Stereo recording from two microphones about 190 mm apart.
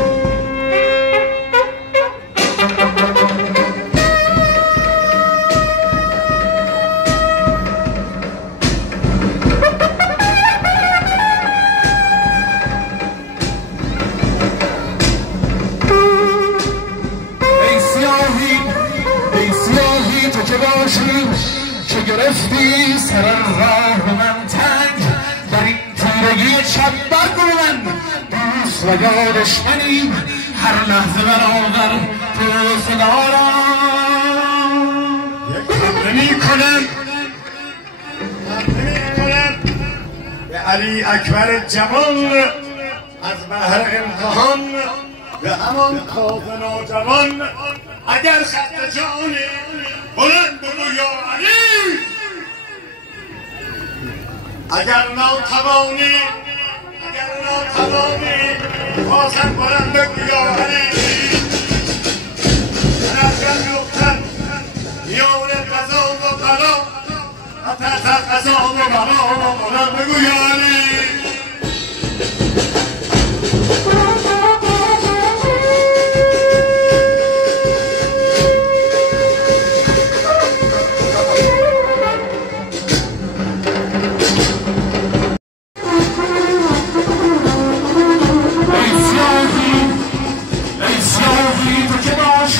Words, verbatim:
چه گرفتی سر راه من تنگ در این تیرگی شب برگو من دوست و یا دشمنیم هر لحظه برابر تو صدا را نمی کنم نمی کنم به علی اکبر جوان از بحر امتحان به همان کاظم ناجوان اگر خط جانی بلند بگو یا علی اگر ناتوانی اگر ناتوانی بازم بلند بگو یا علی من از رفیقتن میان قضا و بلا و تحت قضا و بلا بلند بگو یا علی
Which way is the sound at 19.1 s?
15° left (ahead or behind).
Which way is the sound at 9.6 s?
10° left (ahead or behind).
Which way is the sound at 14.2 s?
15° left (ahead or behind).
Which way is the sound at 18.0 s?
15° left (ahead or behind).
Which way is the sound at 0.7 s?
40° left (ahead or behind).